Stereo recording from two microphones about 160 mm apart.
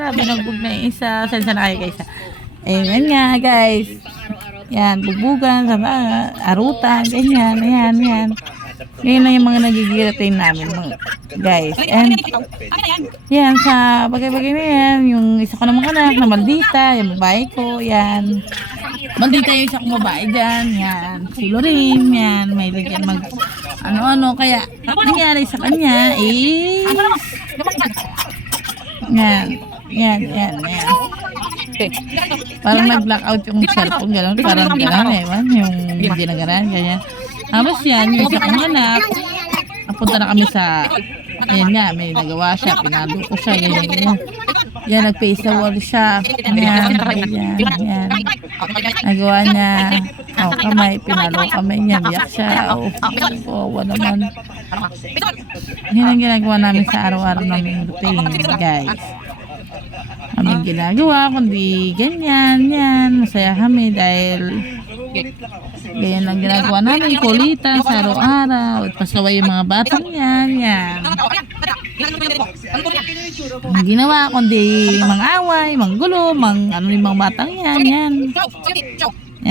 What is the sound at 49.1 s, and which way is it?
Speech, 15° right (ahead or behind).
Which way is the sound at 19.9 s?
30° right (ahead or behind).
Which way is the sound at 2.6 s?
15° right (ahead or behind).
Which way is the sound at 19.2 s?
40° right (ahead or behind).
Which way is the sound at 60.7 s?
20° right (ahead or behind).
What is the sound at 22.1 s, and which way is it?
Speech, 35° right (ahead or behind).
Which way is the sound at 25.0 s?
25° right (ahead or behind).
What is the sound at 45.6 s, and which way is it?
Speech, 20° right (ahead or behind).